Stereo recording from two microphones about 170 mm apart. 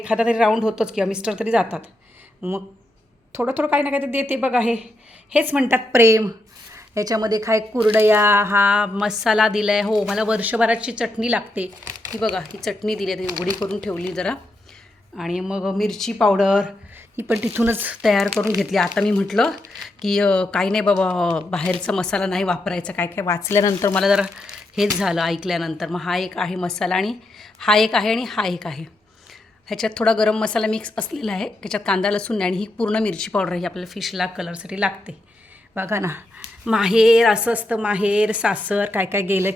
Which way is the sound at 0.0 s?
5° right (ahead or behind).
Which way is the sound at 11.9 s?
25° right (ahead or behind).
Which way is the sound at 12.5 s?
Centre (ahead or behind).